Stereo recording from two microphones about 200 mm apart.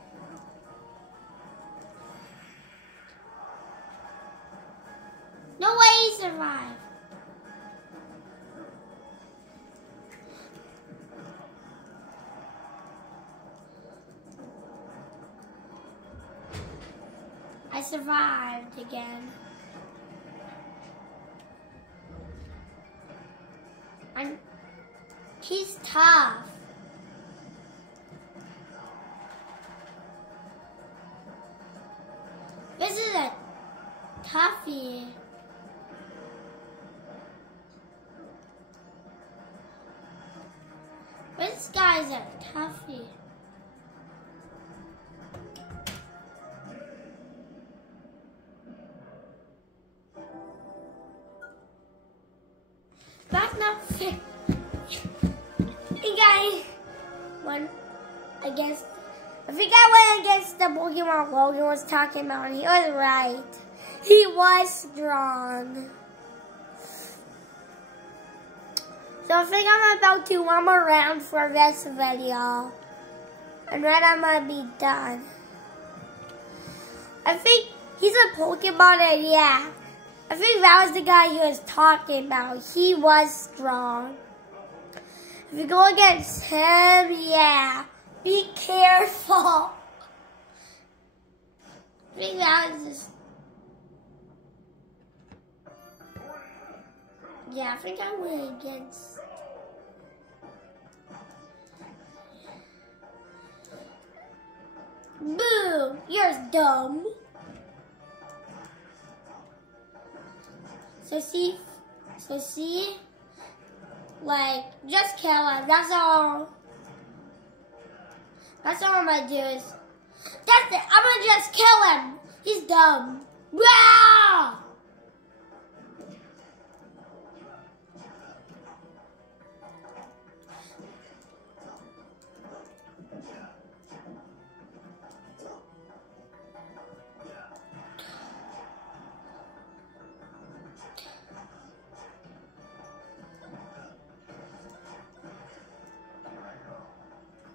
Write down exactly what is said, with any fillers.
No way he survived. I survived again. I'm, he's tough. This is a toughie. This guy's a toughie. That's not fair. Hey guys, won against. I think I went against the Pokemon Logan was talking about, and he was right. He was strong. So I think I'm about to one more round for this video, and then I'm gonna be done. I think he's a Pokemon, and yeah, I think that was the guy he was talking about. He was strong. If you go against him, yeah, be careful. I think that was just, yeah, I think I went against. Boom! You're dumb. So see, so see, like, just kill him. That's all. That's all I'm gonna do is, that's it. I'm gonna just kill him. He's dumb. Wow!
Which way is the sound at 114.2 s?
25° right (ahead or behind).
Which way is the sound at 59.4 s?
15° right (ahead or behind).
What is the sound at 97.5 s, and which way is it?
A woman's voice, 25° right (ahead or behind).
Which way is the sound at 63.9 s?
10° right (ahead or behind).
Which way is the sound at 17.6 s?
25° right (ahead or behind).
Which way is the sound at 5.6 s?
25° right (ahead or behind).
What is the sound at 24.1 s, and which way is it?
Music, 25° right (ahead or behind).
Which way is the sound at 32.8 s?
25° right (ahead or behind).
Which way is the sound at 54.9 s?
25° right (ahead or behind).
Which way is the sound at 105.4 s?
20° right (ahead or behind).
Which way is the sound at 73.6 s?
15° right (ahead or behind).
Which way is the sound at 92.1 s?
25° right (ahead or behind).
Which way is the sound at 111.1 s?
20° right (ahead or behind).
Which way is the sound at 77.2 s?
10° right (ahead or behind).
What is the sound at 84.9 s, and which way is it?
A woman's voice, 15° right (ahead or behind).